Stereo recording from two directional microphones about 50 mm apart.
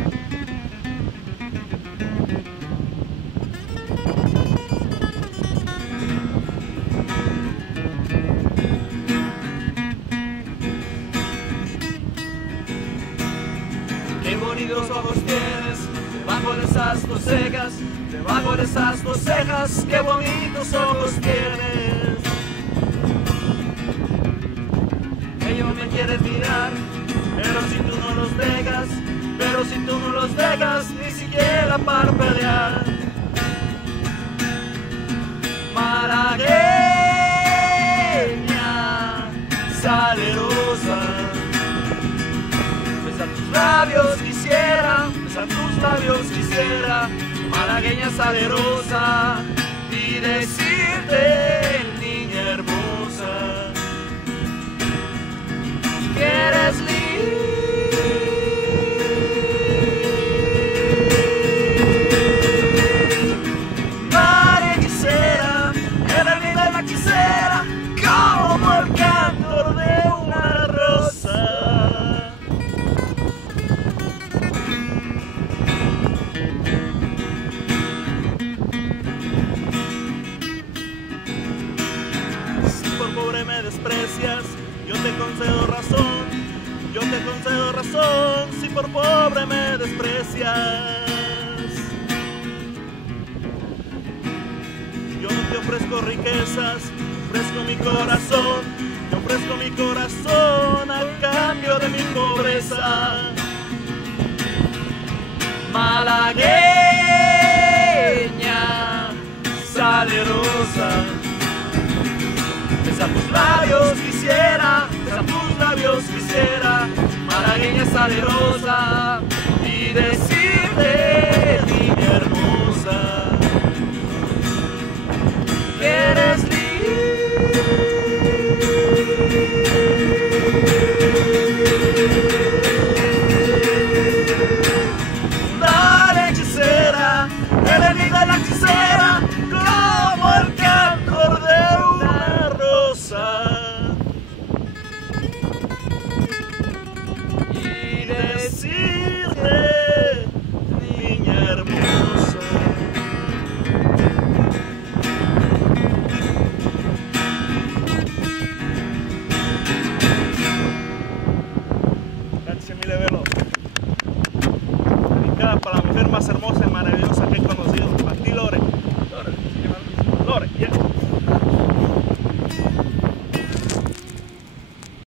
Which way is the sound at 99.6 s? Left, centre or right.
Left.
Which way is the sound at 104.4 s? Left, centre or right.
Right.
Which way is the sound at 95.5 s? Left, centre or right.
Left.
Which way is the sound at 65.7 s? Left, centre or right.
Centre.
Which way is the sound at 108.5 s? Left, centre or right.
Centre.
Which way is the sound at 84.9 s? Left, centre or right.
Centre.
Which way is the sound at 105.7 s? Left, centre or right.
Centre.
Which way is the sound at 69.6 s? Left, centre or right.
Left.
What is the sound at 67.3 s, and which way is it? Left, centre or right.
Music, centre.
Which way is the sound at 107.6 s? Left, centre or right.
Centre.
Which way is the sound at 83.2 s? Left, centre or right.
Left.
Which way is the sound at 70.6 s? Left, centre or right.
Left.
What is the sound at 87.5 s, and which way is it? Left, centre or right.
Music, left.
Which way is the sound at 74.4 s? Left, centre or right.
Right.